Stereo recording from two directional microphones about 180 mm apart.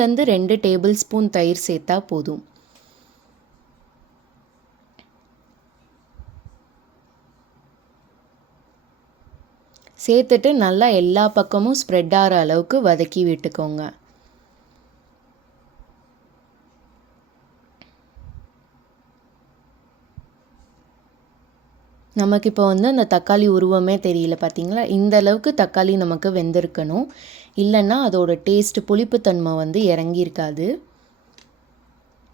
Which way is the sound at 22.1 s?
35° right (ahead or behind).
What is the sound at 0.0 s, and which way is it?
A woman's voice, 40° right (ahead or behind).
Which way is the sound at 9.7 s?
40° right (ahead or behind).